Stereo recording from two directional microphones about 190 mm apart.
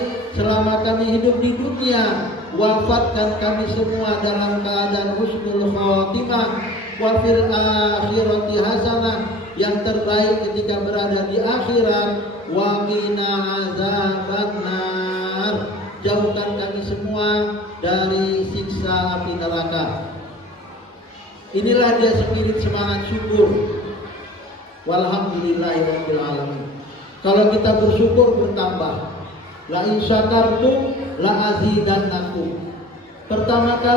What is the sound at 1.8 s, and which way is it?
Speech, 25° left (ahead or behind).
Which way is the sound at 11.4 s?
30° left (ahead or behind).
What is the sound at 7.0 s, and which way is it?
Speech, 25° left (ahead or behind).